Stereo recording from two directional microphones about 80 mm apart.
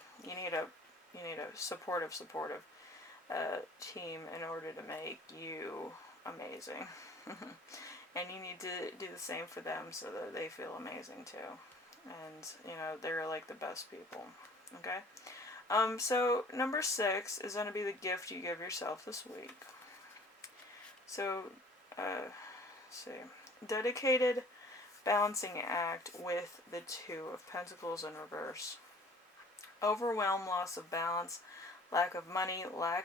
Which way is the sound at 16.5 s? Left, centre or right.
Left.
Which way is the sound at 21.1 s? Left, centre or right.
Left.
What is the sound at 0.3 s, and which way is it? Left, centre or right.
Speech, left.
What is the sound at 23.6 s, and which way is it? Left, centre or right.
Speech, left.